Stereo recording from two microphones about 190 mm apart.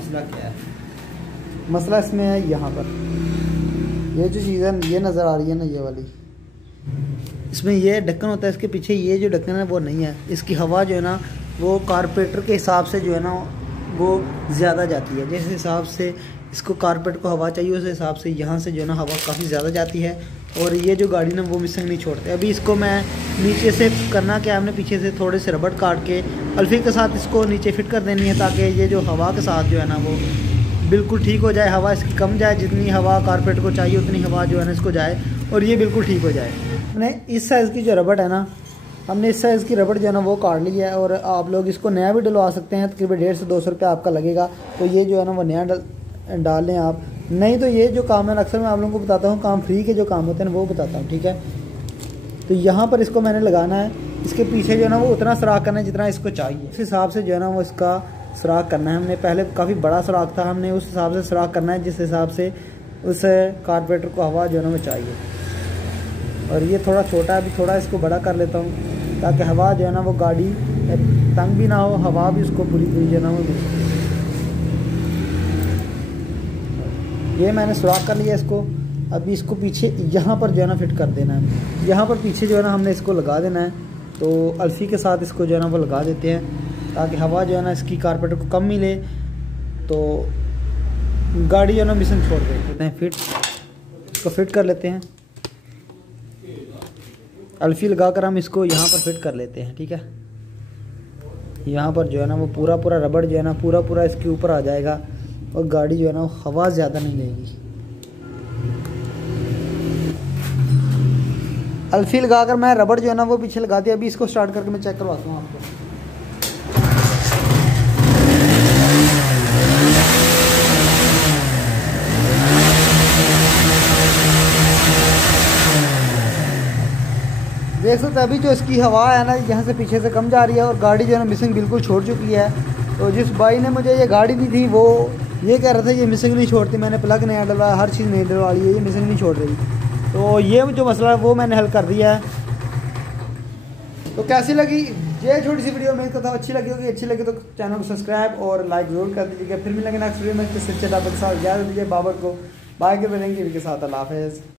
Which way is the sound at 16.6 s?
10° right (ahead or behind).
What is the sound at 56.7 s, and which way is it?
Speech, 15° right (ahead or behind).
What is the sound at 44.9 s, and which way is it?
Speech, 15° left (ahead or behind).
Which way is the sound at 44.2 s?
10° right (ahead or behind).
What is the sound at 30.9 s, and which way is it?
Speech, centre (ahead or behind).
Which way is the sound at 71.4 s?
10° right (ahead or behind).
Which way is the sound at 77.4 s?
15° right (ahead or behind).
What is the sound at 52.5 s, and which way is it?
Speech, 20° right (ahead or behind).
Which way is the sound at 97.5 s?
5° right (ahead or behind).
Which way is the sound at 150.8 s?
15° right (ahead or behind).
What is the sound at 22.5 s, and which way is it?
Speech, 5° right (ahead or behind).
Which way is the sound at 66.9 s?
15° right (ahead or behind).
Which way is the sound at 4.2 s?
15° right (ahead or behind).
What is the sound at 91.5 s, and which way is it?
Speech, centre (ahead or behind).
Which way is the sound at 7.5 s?
5° right (ahead or behind).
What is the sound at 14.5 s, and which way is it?
A woman's voice, 10° right (ahead or behind).